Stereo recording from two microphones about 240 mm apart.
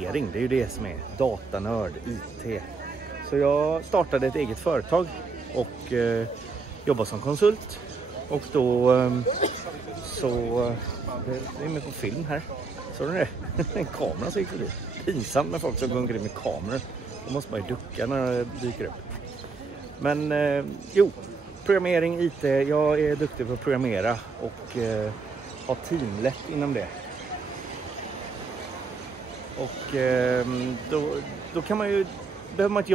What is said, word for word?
Det är ju det som är datanörd, I T. Så jag startade ett eget företag och eh, jobbar som konsult. Och då eh, så, det, det är med på film här. Så det är en kamera som gick förbi. Pinsamt med folk som går omkring med kameror. Då måste man ju ducka när det dyker upp. Men eh, jo, programmering, I T. Jag är duktig på att programmera och eh, har teamlet inom det. Och eh, då, då kan man ju, behöver man inte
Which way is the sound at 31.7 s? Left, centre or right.
Centre.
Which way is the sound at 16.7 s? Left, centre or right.
Left.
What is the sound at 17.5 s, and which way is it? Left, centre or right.
Speech, centre.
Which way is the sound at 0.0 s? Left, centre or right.
Centre.